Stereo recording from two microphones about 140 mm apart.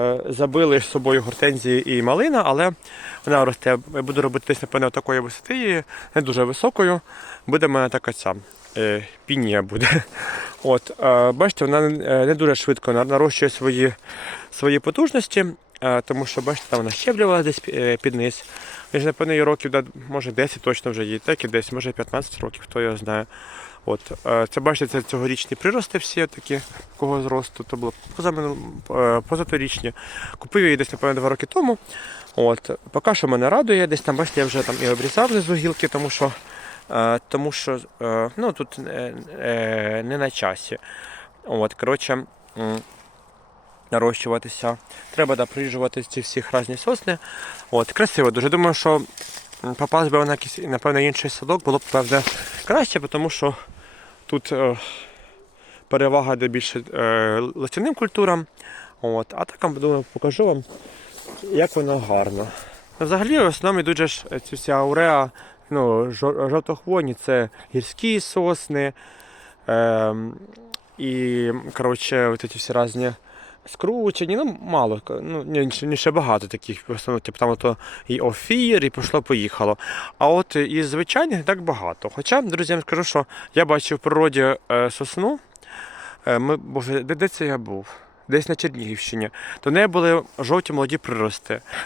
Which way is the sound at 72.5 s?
25° right (ahead or behind).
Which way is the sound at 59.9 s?
70° left (ahead or behind).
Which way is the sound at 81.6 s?
20° right (ahead or behind).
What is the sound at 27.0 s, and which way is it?
Speech, 30° right (ahead or behind).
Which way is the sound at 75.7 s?
10° left (ahead or behind).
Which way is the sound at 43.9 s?
15° right (ahead or behind).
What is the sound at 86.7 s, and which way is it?
Speech, 20° right (ahead or behind).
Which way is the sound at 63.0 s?
5° left (ahead or behind).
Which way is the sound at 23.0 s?
5° right (ahead or behind).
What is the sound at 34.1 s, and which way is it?
Speech, 10° right (ahead or behind).